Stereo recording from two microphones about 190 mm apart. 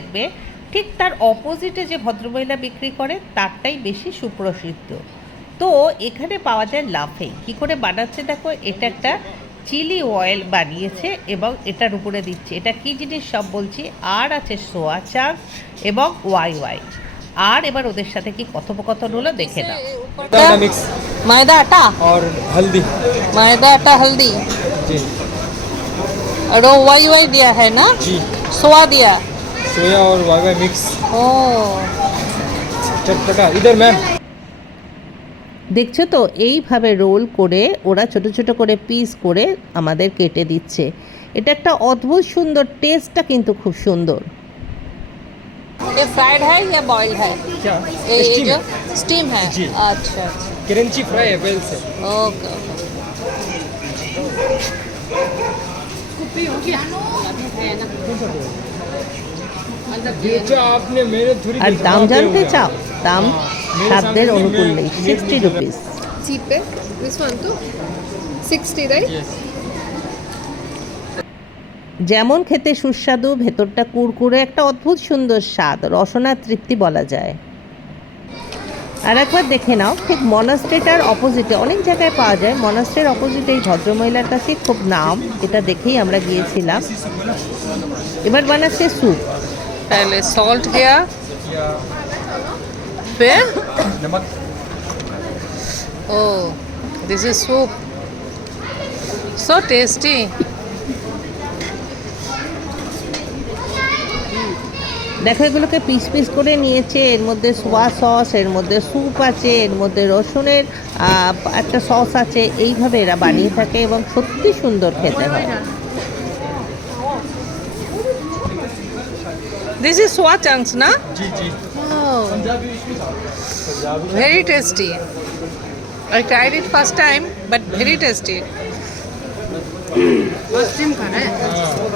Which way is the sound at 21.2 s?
25° right (ahead or behind).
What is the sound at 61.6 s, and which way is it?
Speech, 15° left (ahead or behind).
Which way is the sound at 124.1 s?
75° right (ahead or behind).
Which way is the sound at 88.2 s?
15° left (ahead or behind).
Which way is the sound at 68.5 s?
50° right (ahead or behind).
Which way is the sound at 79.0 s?
15° left (ahead or behind).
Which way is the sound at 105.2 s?
15° left (ahead or behind).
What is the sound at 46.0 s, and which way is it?
Speech, 20° right (ahead or behind).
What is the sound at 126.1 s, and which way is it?
A woman's voice, 75° right (ahead or behind).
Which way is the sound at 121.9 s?
85° right.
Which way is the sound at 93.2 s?
75° right (ahead or behind).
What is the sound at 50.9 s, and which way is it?
Speech, 40° right (ahead or behind).